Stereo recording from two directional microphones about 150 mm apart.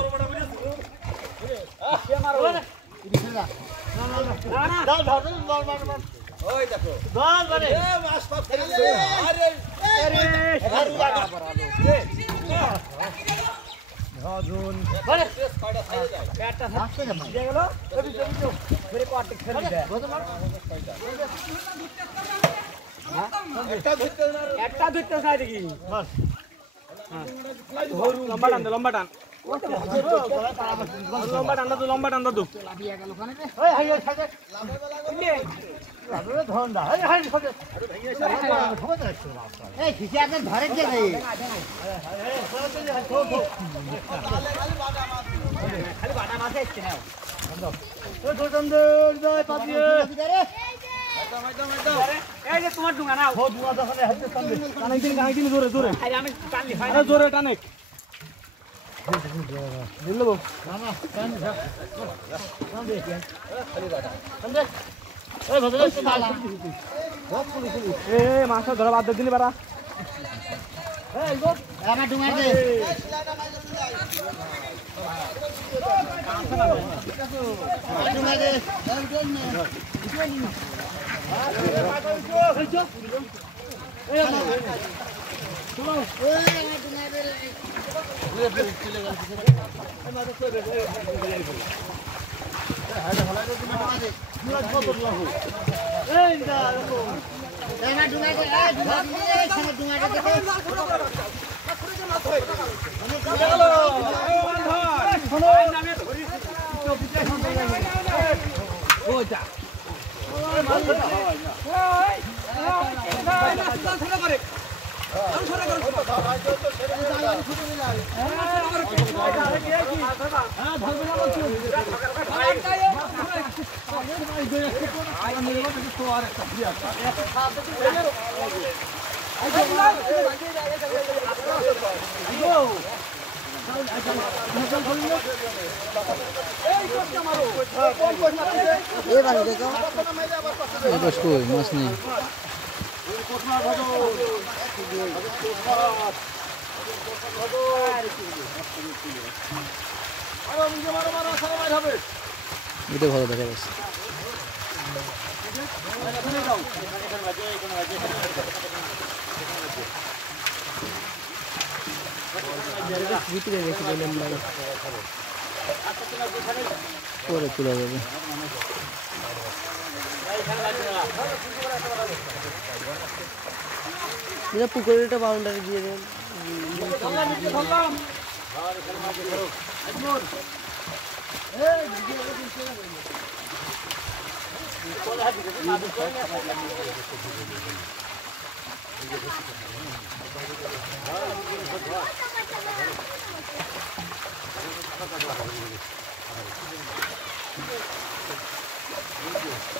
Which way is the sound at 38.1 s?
45° right (ahead or behind).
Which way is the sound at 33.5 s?
30° right (ahead or behind).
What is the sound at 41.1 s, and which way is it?
Speech, 30° right (ahead or behind).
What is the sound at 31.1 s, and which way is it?
A man's voice, 5° right (ahead or behind).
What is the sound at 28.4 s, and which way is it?
A man's voice, 5° right (ahead or behind).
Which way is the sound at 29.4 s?
20° right (ahead or behind).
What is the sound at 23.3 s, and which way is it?
Speech, 45° right (ahead or behind).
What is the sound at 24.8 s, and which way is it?
Speech, 20° right (ahead or behind).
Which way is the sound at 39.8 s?
10° right (ahead or behind).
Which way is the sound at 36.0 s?
25° right (ahead or behind).